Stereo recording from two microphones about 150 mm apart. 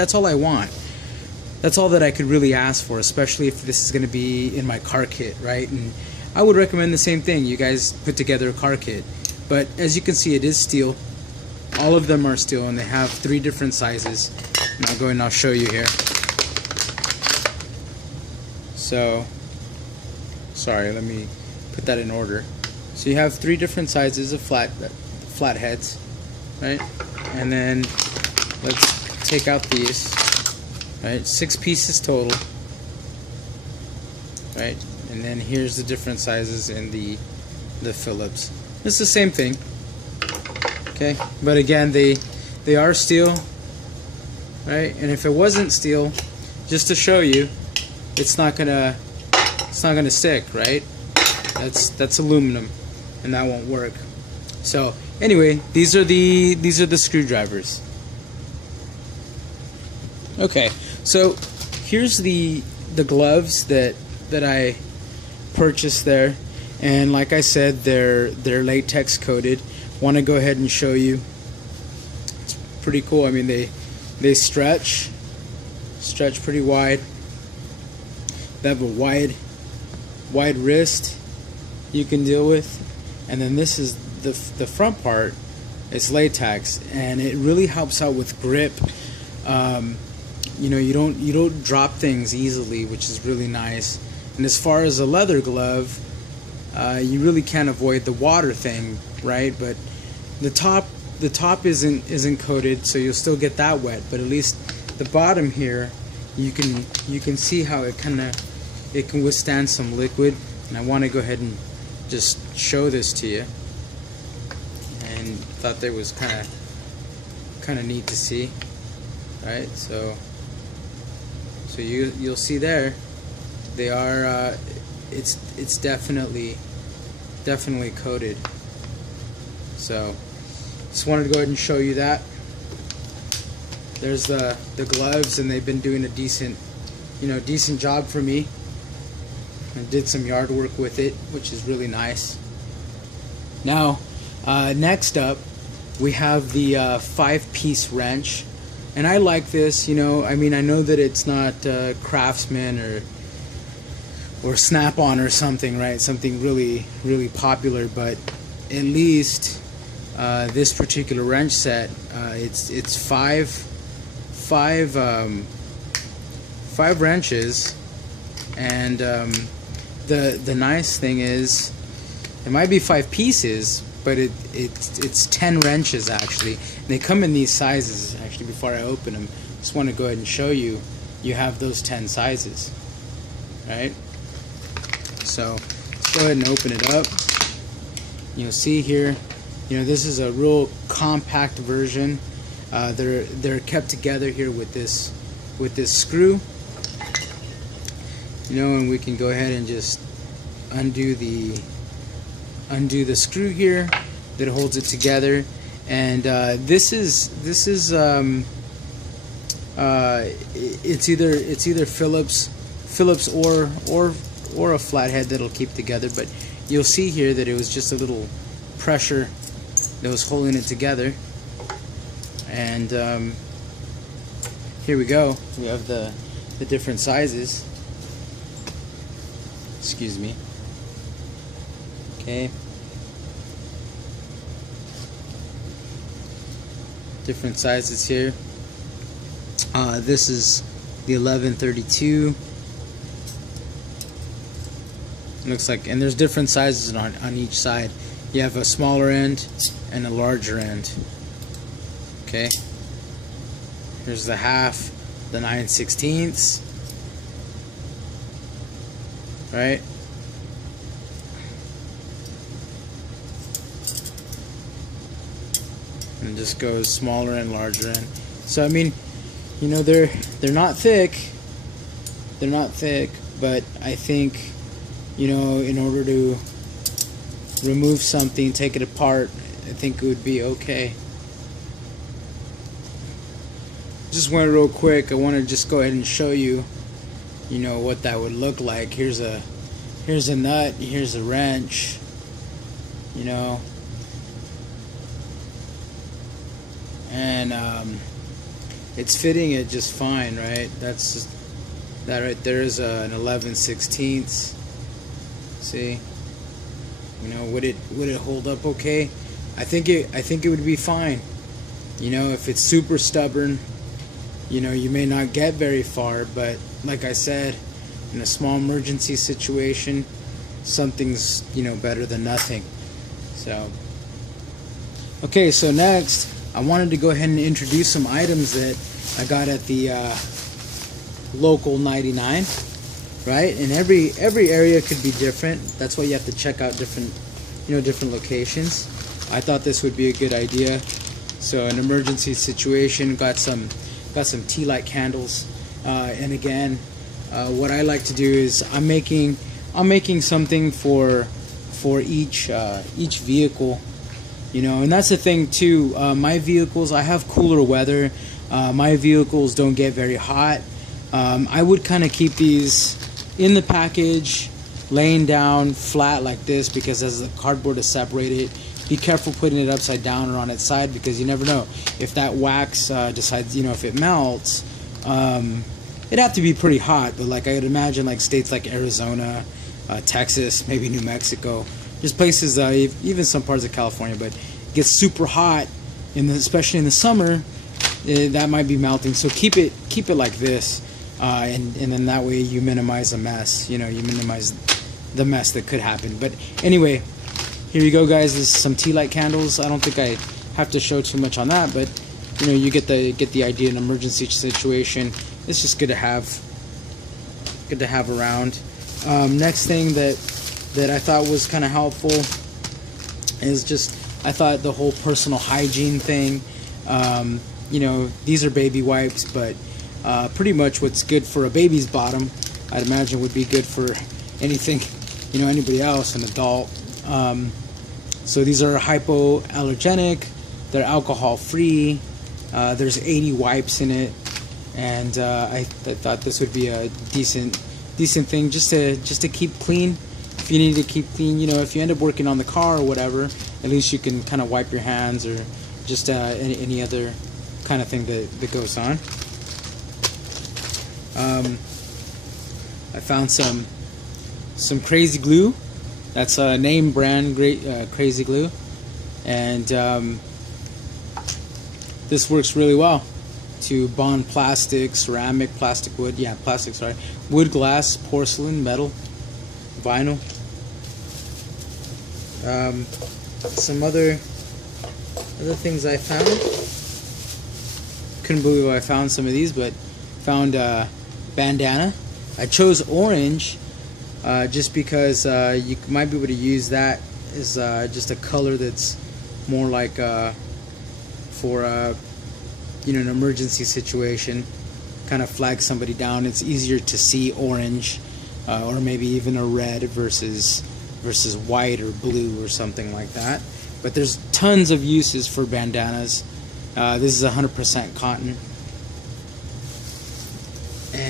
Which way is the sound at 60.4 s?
40° left (ahead or behind).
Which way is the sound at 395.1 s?
60° left (ahead or behind).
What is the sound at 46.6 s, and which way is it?
Speech, 90° left.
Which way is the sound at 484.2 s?
65° left (ahead or behind).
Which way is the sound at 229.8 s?
65° left (ahead or behind).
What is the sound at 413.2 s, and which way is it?
Speech, 65° left (ahead or behind).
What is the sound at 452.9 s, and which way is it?
Speech, 75° left (ahead or behind).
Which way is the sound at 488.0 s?
75° left (ahead or behind).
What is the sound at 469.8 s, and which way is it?
Speech, 60° left (ahead or behind).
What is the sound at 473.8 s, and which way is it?
Speech, 90° left.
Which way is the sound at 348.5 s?
65° left (ahead or behind).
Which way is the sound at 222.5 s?
85° left.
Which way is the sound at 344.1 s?
60° left (ahead or behind).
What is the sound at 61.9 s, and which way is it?
Speech, 75° left (ahead or behind).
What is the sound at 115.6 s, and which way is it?
Speech, 90° left.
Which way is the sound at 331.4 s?
50° left (ahead or behind).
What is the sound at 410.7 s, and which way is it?
Speech, 65° left (ahead or behind).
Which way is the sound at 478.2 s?
70° left (ahead or behind).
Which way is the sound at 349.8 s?
50° left (ahead or behind).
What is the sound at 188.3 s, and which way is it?
Speech, 60° left (ahead or behind).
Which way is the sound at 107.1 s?
75° left (ahead or behind).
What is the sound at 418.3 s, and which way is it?
Speech, 60° left (ahead or behind).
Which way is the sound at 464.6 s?
55° left (ahead or behind).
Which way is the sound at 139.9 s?
85° left.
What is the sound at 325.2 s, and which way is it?
Speech, 50° left (ahead or behind).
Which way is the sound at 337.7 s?
90° left.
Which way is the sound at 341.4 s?
60° left (ahead or behind).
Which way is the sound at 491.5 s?
85° left.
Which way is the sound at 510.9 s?
90° left.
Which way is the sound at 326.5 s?
75° left (ahead or behind).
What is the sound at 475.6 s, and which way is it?
Speech, 90° left.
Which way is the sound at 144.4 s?
55° left (ahead or behind).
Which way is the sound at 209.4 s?
85° left.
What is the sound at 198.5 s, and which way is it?
Speech, 90° left.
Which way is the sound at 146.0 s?
70° left (ahead or behind).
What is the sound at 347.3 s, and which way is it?
Speech, 90° left.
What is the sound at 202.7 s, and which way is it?
Speech, 90° left.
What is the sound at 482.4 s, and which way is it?
Speech, 70° left (ahead or behind).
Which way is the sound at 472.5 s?
90° left.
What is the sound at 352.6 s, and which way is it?
Speech, 40° left (ahead or behind).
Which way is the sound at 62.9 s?
85° left.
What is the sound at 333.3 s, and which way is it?
Speech, 65° left (ahead or behind).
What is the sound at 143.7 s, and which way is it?
Speech, 45° left (ahead or behind).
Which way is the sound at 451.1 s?
90° left.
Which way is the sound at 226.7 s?
70° left (ahead or behind).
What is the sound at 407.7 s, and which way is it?
Speech, 80° left.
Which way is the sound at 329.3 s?
65° left (ahead or behind).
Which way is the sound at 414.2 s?
50° left (ahead or behind).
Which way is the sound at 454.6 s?
55° left (ahead or behind).